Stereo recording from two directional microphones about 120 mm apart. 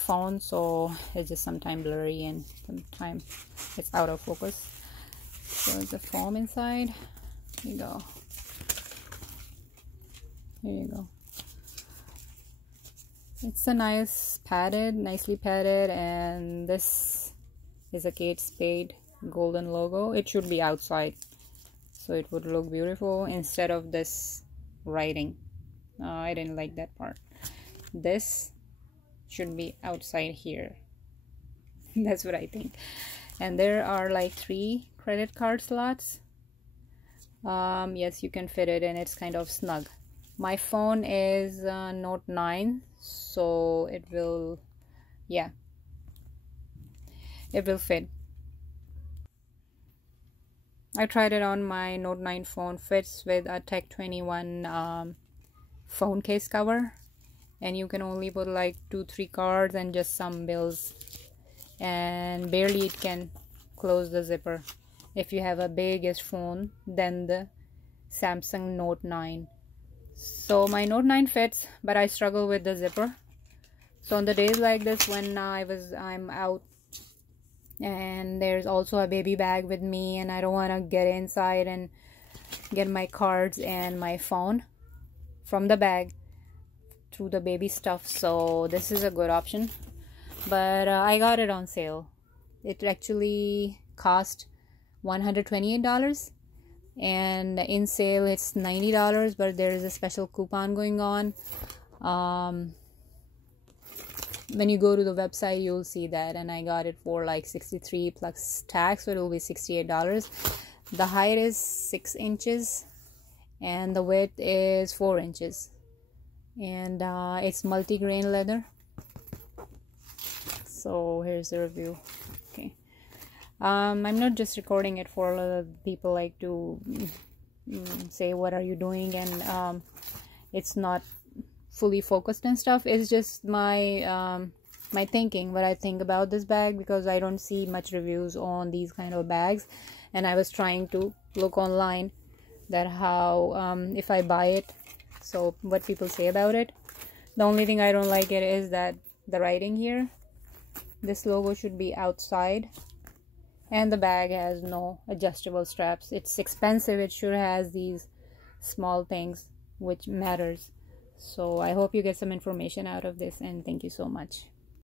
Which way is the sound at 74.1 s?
15° left (ahead or behind).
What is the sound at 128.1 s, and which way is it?
A woman's voice, 25° left (ahead or behind).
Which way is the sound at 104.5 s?
35° left (ahead or behind).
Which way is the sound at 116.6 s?
35° left (ahead or behind).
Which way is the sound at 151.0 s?
25° left (ahead or behind).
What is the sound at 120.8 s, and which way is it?
A woman's voice, 25° left (ahead or behind).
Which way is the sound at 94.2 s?
30° left (ahead or behind).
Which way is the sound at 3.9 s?
30° left (ahead or behind).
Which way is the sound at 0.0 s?
30° left (ahead or behind).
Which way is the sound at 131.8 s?
35° left (ahead or behind).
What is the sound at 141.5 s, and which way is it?
A woman's voice, 30° left (ahead or behind).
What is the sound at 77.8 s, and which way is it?
Speech, 20° left (ahead or behind).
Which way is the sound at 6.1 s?
35° left (ahead or behind).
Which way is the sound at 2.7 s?
15° left (ahead or behind).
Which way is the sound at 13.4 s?
30° left (ahead or behind).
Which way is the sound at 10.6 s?
30° left (ahead or behind).